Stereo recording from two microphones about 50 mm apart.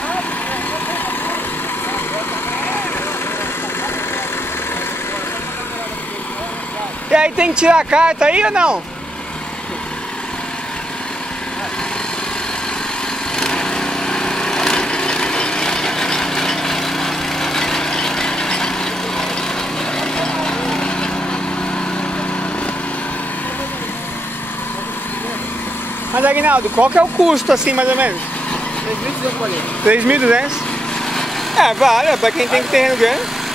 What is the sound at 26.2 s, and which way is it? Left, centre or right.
Speech, right.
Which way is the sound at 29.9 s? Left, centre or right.
Right.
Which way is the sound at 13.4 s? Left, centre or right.
Centre.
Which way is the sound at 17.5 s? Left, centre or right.
Centre.